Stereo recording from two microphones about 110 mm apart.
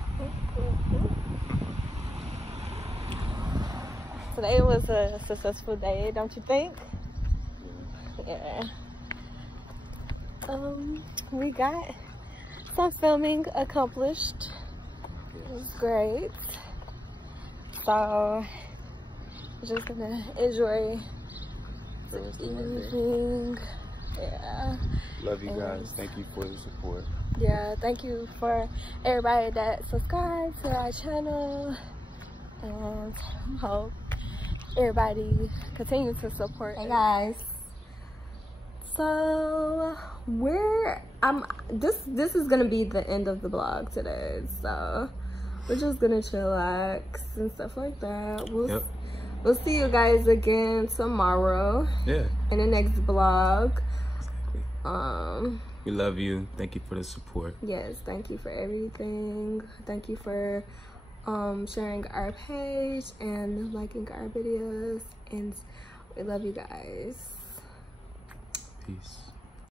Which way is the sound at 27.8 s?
10° right (ahead or behind).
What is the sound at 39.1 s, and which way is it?
Music, centre (ahead or behind).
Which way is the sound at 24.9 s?
10° right (ahead or behind).